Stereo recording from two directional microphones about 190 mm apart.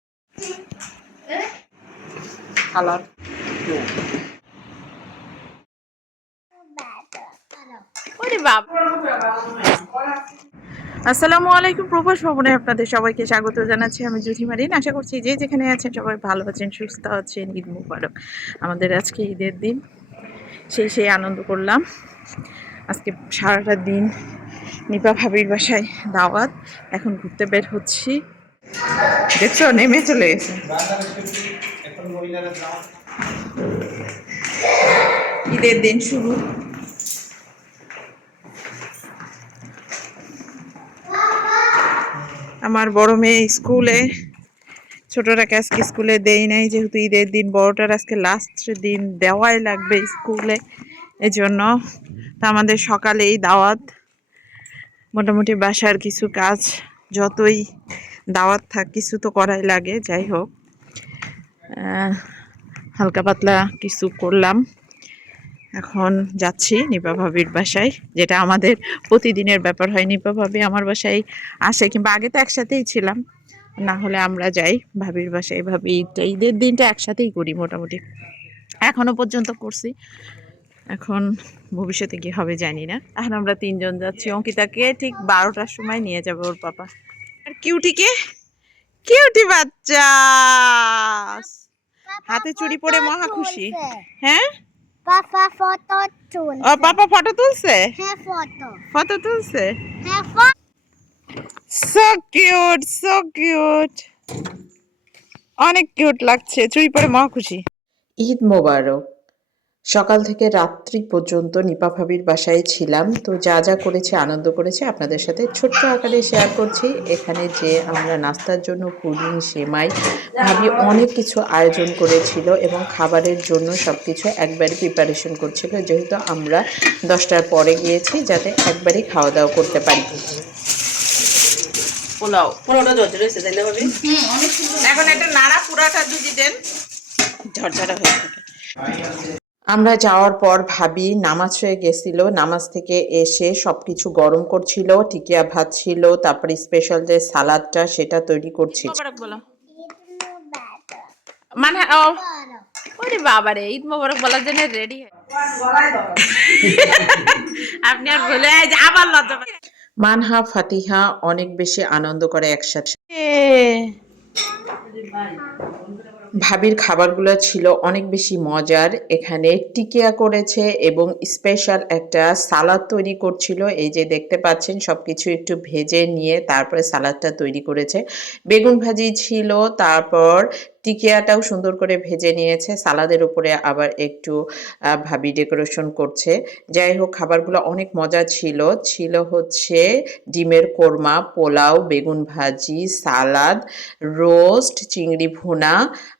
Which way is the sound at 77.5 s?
15° left (ahead or behind).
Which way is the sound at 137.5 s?
5° left (ahead or behind).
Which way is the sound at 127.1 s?
10° right (ahead or behind).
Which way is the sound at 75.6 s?
30° right (ahead or behind).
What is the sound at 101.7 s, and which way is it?
Speech, 45° left (ahead or behind).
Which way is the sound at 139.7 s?
20° right (ahead or behind).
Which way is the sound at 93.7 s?
15° right (ahead or behind).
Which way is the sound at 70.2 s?
15° left (ahead or behind).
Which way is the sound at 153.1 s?
Centre (ahead or behind).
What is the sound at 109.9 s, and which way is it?
Speech, 20° right (ahead or behind).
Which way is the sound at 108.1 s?
20° right (ahead or behind).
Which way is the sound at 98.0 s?
15° right (ahead or behind).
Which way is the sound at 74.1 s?
Centre (ahead or behind).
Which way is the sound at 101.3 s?
45° left (ahead or behind).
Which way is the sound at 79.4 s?
Centre (ahead or behind).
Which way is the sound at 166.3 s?
15° right (ahead or behind).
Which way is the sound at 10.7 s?
Centre (ahead or behind).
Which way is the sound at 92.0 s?
5° right (ahead or behind).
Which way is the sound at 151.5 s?
5° left (ahead or behind).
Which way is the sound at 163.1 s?
Centre (ahead or behind).